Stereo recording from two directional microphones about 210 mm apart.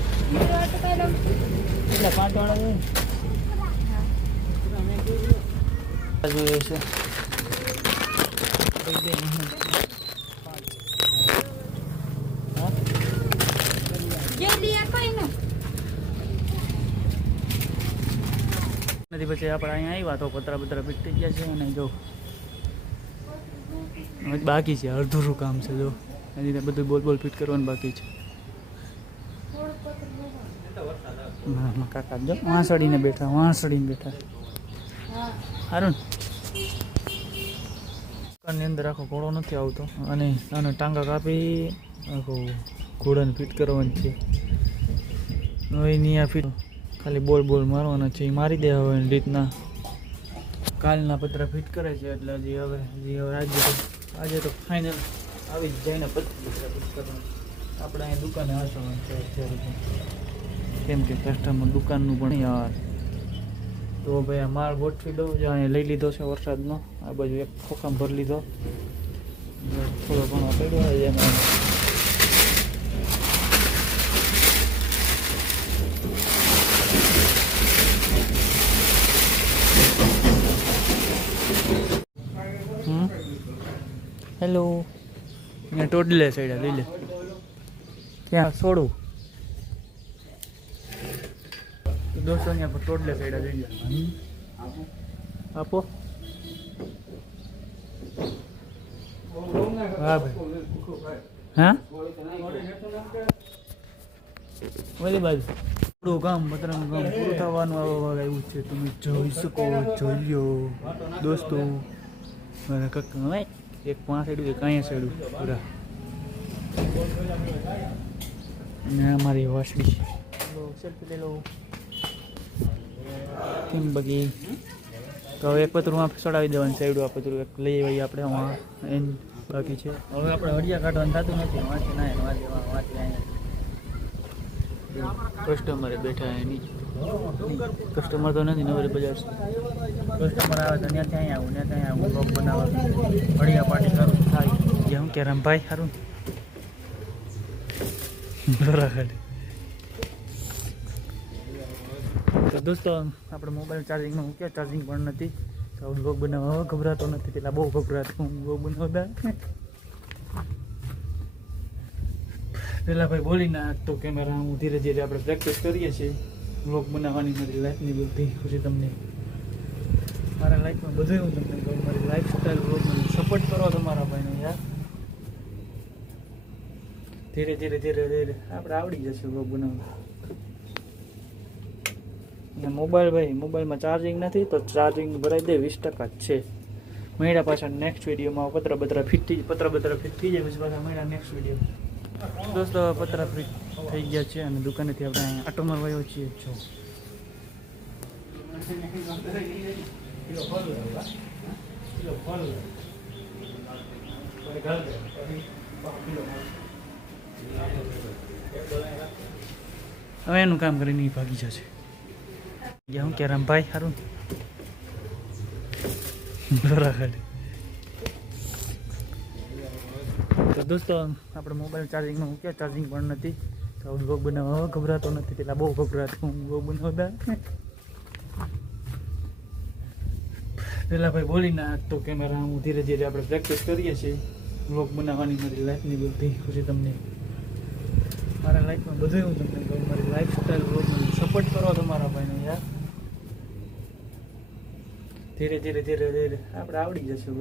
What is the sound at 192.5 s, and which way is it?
Speech, 5° right (ahead or behind).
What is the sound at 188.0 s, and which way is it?
Speech, 5° left (ahead or behind).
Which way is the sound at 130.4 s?
15° right (ahead or behind).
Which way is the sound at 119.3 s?
5° right (ahead or behind).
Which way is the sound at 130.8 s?
Centre (ahead or behind).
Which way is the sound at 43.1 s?
15° right (ahead or behind).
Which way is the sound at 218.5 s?
25° right (ahead or behind).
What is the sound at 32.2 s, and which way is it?
Speech, 15° left (ahead or behind).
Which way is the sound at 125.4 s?
10° right (ahead or behind).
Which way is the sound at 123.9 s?
25° right (ahead or behind).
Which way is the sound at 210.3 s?
Centre (ahead or behind).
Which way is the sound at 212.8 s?
15° right (ahead or behind).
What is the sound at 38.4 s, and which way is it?
Speech, 15° right (ahead or behind).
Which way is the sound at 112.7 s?
5° right (ahead or behind).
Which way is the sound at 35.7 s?
5° right (ahead or behind).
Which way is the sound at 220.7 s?
60° right (ahead or behind).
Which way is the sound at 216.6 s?
5° right (ahead or behind).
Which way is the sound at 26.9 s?
5° left (ahead or behind).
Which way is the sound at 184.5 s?
10° right (ahead or behind).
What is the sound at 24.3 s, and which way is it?
Speech, centre (ahead or behind).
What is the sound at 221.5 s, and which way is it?
Speech, 10° left (ahead or behind).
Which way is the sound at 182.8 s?
5° right (ahead or behind).